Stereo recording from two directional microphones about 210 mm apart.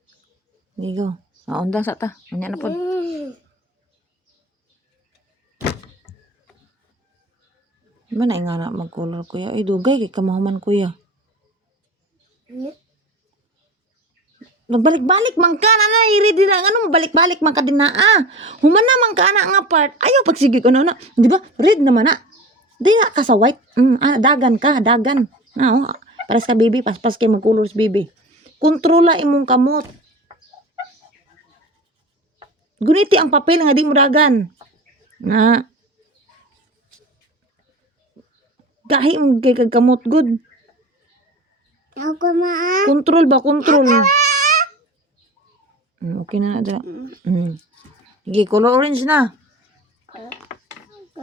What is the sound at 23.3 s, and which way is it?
Speech, 35° right (ahead or behind).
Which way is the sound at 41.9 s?
40° right (ahead or behind).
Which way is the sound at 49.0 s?
10° right (ahead or behind).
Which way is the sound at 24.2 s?
20° right (ahead or behind).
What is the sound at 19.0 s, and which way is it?
Speech, 35° right (ahead or behind).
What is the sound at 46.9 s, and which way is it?
Speech, 45° right (ahead or behind).